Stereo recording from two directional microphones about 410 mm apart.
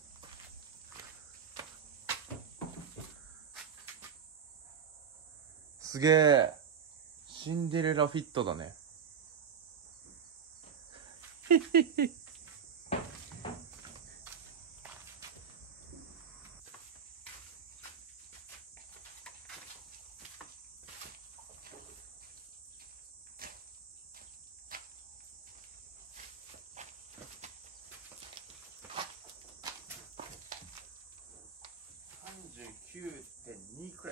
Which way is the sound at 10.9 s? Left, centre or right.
Centre.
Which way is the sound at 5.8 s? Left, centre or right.
Centre.